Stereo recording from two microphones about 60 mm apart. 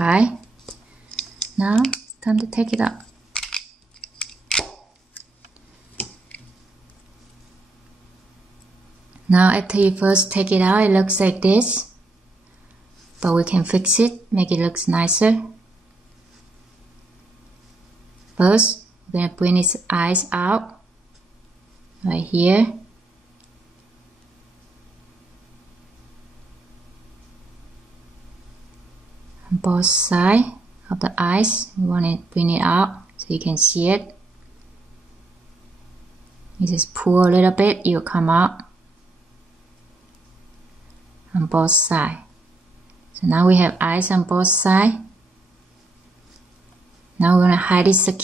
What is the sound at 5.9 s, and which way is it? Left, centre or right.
Finger snapping, left.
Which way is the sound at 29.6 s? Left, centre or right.
Centre.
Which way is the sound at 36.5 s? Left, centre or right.
Right.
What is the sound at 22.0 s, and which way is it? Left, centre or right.
Speech, right.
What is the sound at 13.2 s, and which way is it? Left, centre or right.
A woman's voice, centre.